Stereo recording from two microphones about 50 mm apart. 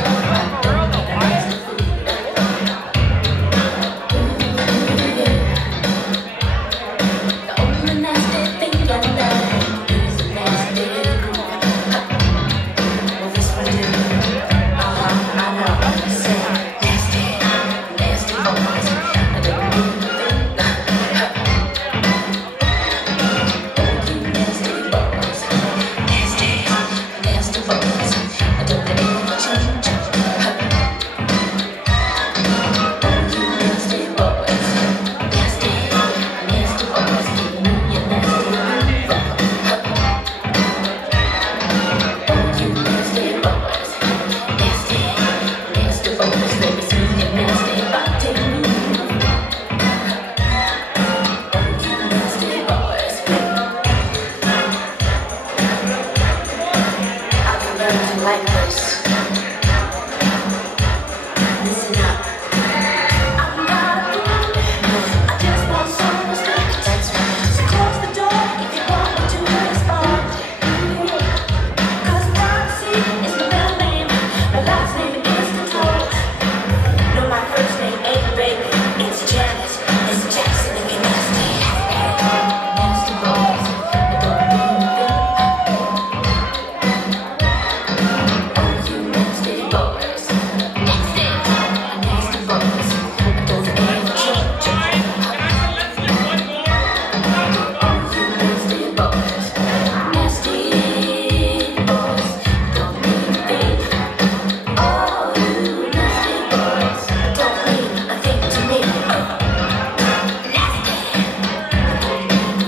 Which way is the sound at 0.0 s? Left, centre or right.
Left.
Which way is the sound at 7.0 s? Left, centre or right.
Left.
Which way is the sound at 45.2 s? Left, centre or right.
Left.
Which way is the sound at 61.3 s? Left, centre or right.
Left.